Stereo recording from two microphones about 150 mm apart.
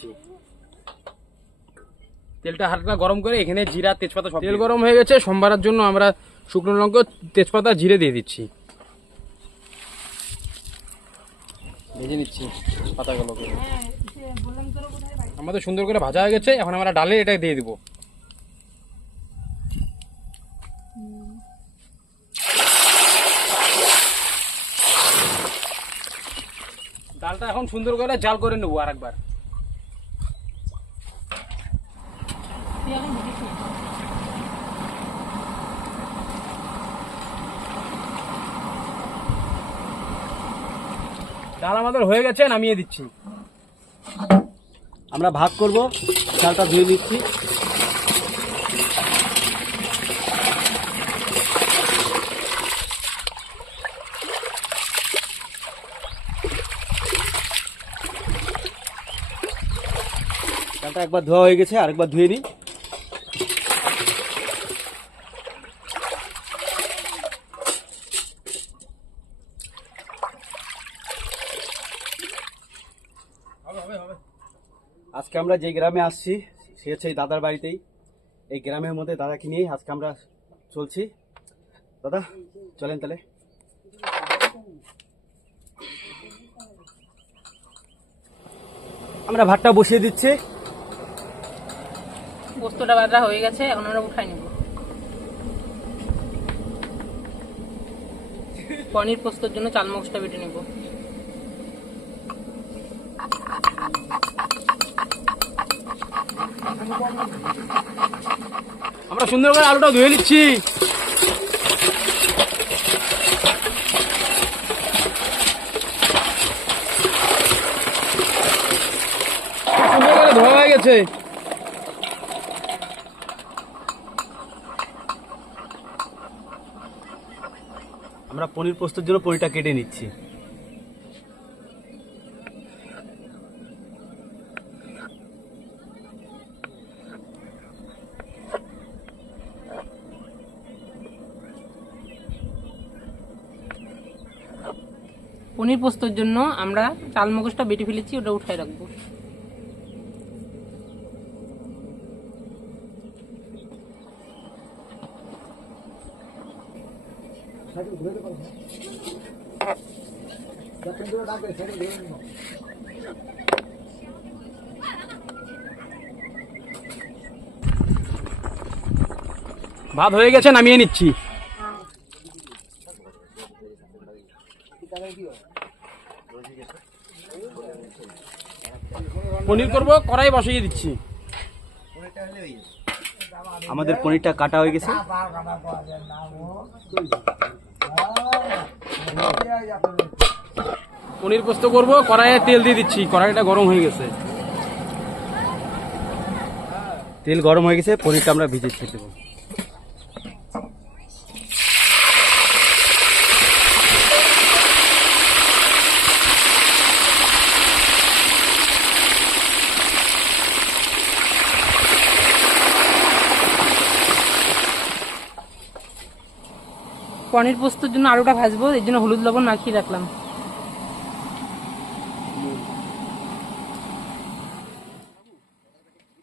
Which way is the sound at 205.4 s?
10° left (ahead or behind).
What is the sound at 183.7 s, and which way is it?
A man's voice, centre (ahead or behind).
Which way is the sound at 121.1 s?
5° right (ahead or behind).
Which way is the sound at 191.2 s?
5° right (ahead or behind).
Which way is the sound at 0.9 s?
35° right (ahead or behind).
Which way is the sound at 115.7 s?
10° left (ahead or behind).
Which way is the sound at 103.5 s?
10° right (ahead or behind).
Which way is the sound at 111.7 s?
10° left (ahead or behind).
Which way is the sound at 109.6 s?
Centre (ahead or behind).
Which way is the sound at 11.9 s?
25° left (ahead or behind).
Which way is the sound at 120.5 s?
90° right.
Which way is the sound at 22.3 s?
Centre (ahead or behind).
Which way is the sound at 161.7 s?
90° left.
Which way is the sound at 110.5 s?
20° left (ahead or behind).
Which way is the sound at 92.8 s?
5° right (ahead or behind).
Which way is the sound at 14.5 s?
45° left (ahead or behind).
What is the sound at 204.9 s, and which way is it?
Engine, 5° left (ahead or behind).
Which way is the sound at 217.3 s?
Centre (ahead or behind).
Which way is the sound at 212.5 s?
Centre (ahead or behind).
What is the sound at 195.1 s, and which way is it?
Vehicle, 10° right (ahead or behind).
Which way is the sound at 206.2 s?
Centre (ahead or behind).